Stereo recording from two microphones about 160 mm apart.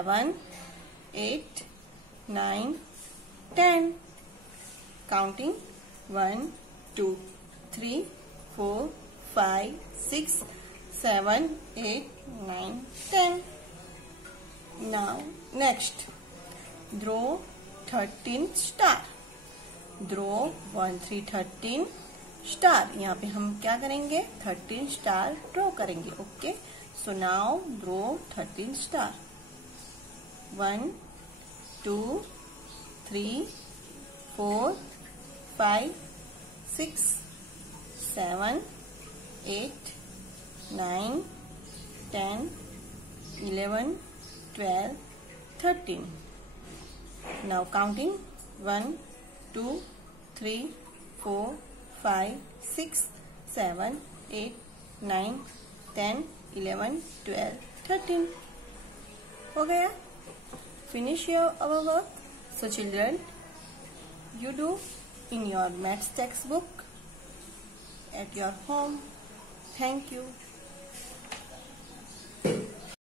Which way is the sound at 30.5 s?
30° right (ahead or behind).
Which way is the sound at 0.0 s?
30° right (ahead or behind).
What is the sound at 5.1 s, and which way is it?
A woman's voice, 35° right (ahead or behind).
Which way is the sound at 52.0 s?
35° right (ahead or behind).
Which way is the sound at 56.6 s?
35° right (ahead or behind).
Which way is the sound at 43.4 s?
30° right (ahead or behind).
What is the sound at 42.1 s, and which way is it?
Speech, 30° right (ahead or behind).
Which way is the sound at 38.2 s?
30° right (ahead or behind).